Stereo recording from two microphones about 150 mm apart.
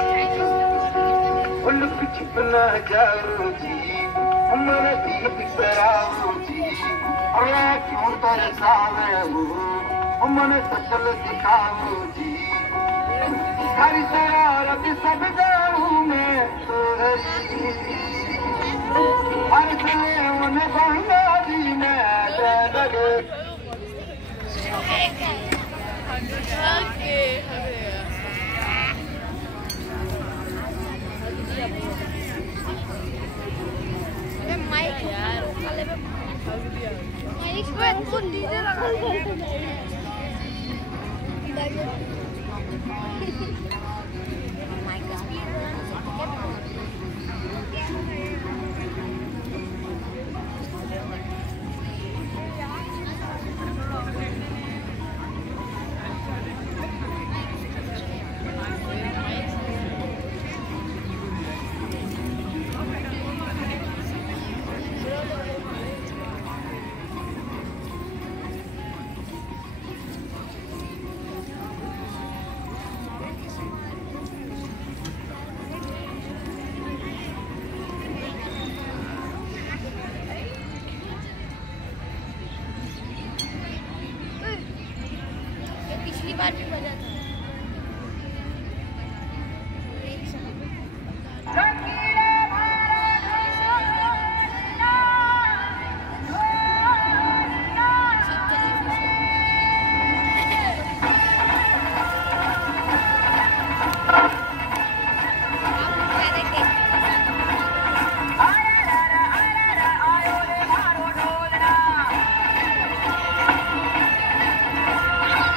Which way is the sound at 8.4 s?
40° left (ahead or behind).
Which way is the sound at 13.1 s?
35° left (ahead or behind).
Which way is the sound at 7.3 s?
40° left (ahead or behind).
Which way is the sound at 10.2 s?
40° left (ahead or behind).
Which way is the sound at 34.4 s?
45° left (ahead or behind).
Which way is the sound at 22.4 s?
30° left (ahead or behind).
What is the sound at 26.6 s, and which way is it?
Speech, 30° left (ahead or behind).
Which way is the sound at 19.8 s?
50° left (ahead or behind).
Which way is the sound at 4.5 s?
45° left (ahead or behind).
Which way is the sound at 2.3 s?
35° left (ahead or behind).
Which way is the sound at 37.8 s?
25° left (ahead or behind).